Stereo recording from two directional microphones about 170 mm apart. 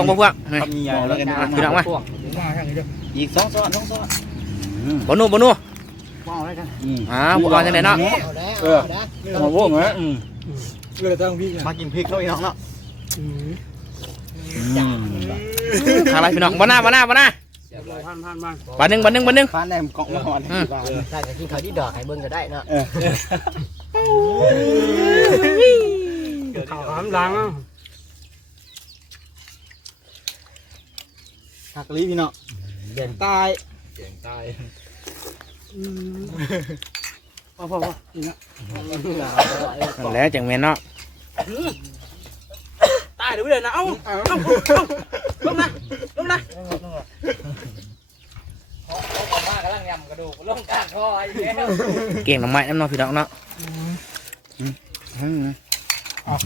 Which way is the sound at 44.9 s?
15° left (ahead or behind).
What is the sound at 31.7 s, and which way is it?
Speech, 25° right (ahead or behind).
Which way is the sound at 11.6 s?
10° left (ahead or behind).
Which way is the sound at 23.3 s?
65° right (ahead or behind).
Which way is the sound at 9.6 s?
Centre (ahead or behind).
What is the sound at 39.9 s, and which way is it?
Speech, 5° left (ahead or behind).